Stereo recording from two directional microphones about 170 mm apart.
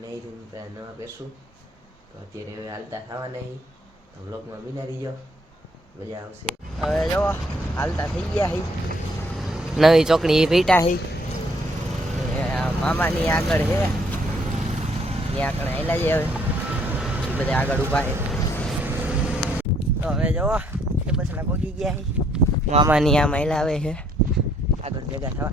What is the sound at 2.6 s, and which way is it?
Speech, 20° right (ahead or behind).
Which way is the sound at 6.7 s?
Centre (ahead or behind).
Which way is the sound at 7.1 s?
10° left (ahead or behind).